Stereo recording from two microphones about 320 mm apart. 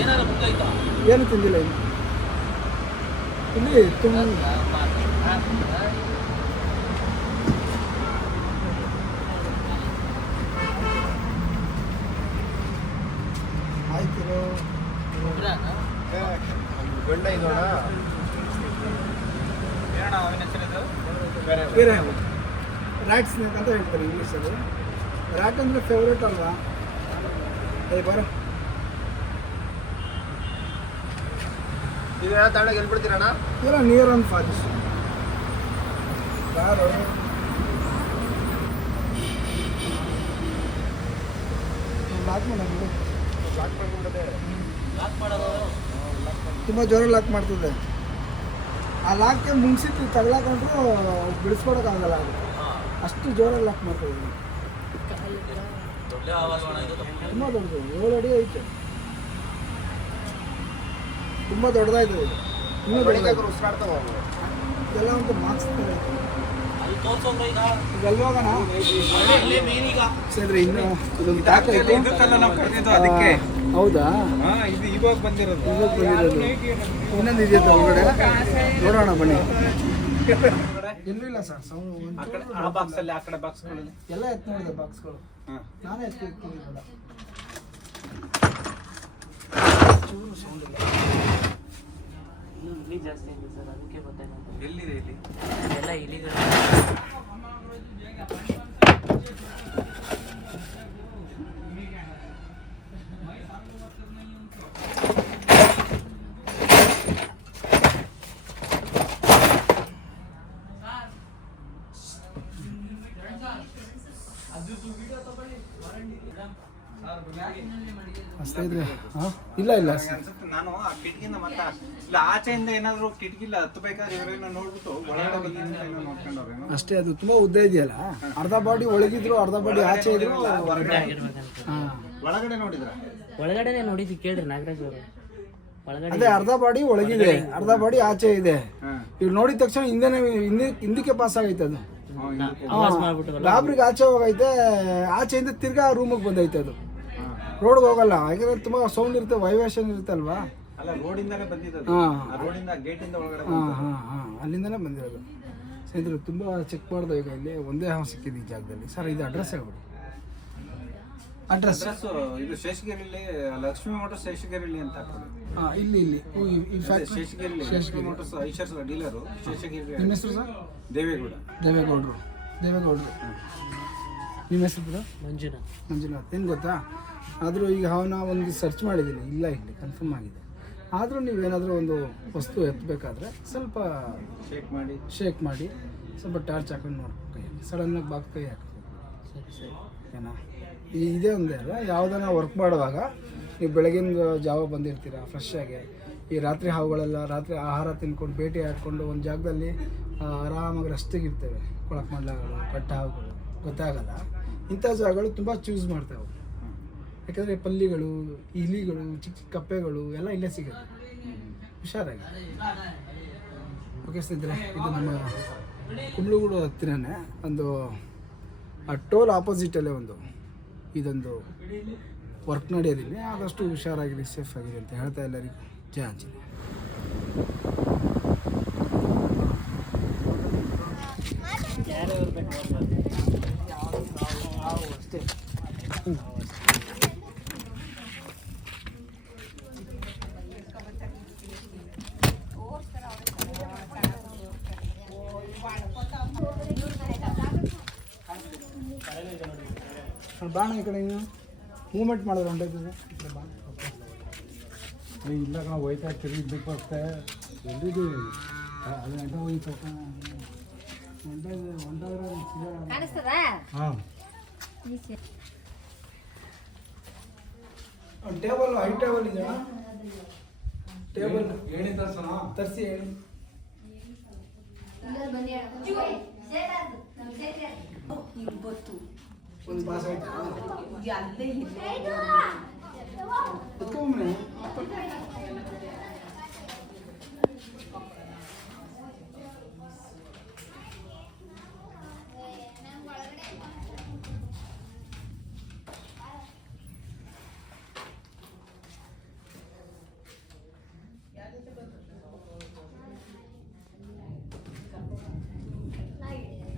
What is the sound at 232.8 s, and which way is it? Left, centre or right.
Clip-clop, centre.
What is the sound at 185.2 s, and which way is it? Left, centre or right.
Speech, centre.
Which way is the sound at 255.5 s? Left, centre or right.
Centre.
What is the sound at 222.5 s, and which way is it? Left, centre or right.
A man's voice, centre.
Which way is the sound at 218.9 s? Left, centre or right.
Centre.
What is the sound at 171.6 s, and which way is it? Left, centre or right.
Speech, centre.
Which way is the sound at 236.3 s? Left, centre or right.
Centre.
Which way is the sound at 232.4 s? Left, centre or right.
Centre.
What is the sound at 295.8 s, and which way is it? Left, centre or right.
Clip-clop, centre.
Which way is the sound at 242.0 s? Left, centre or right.
Centre.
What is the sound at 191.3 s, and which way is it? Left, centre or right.
A man's voice, centre.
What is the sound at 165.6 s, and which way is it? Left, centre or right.
Speech, centre.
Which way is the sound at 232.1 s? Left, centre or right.
Centre.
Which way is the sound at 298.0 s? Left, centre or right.
Centre.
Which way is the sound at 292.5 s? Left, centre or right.
Centre.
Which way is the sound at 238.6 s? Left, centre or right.
Centre.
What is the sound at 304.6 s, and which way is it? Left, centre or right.
Music, centre.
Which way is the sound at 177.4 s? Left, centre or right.
Centre.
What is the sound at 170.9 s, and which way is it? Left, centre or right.
Speech, centre.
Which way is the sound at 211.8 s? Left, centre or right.
Centre.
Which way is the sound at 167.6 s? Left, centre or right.
Centre.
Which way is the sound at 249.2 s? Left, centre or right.
Centre.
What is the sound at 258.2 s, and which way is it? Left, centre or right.
Music, centre.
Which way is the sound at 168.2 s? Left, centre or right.
Centre.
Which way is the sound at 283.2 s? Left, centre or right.
Centre.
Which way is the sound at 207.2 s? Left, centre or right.
Centre.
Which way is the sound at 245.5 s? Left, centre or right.
Centre.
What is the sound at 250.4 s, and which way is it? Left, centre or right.
Speech, centre.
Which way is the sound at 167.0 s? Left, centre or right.
Centre.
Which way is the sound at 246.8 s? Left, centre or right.
Centre.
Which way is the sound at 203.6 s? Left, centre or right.
Centre.